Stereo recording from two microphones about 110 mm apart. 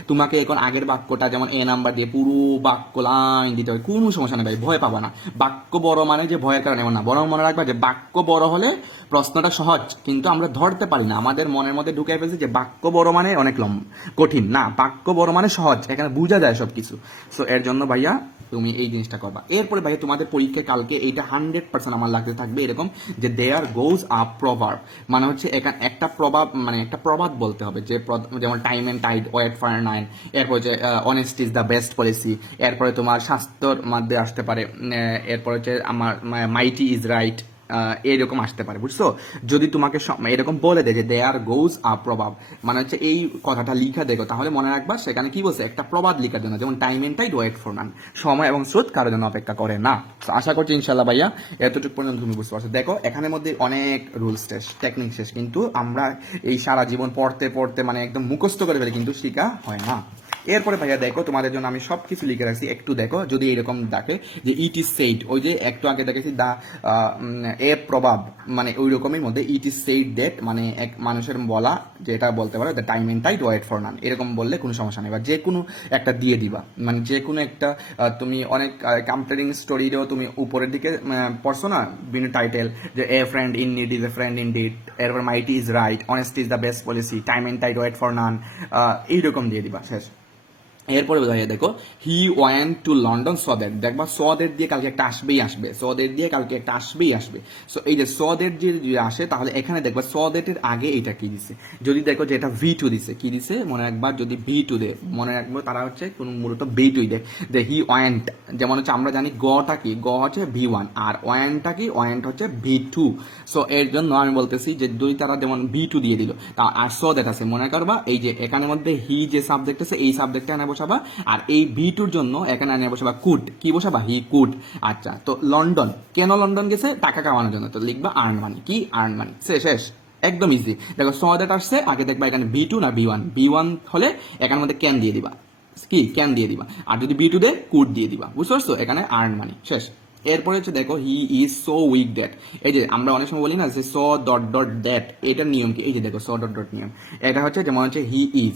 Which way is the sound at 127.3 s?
50° right (ahead or behind).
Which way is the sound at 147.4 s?
40° right (ahead or behind).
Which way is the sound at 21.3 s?
45° right (ahead or behind).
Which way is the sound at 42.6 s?
40° right (ahead or behind).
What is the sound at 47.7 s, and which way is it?
Speech, 20° right (ahead or behind).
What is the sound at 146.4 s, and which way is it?
Speech, 25° right (ahead or behind).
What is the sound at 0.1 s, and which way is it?
Speech, 40° right (ahead or behind).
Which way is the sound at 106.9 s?
40° right (ahead or behind).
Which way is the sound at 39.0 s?
30° right (ahead or behind).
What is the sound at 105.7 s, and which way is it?
Speech, 10° right (ahead or behind).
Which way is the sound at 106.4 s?
25° right (ahead or behind).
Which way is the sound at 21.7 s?
55° right (ahead or behind).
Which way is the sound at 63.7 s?
50° right (ahead or behind).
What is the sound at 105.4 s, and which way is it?
Speech, 20° right (ahead or behind).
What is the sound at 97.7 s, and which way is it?
Speech, 45° right (ahead or behind).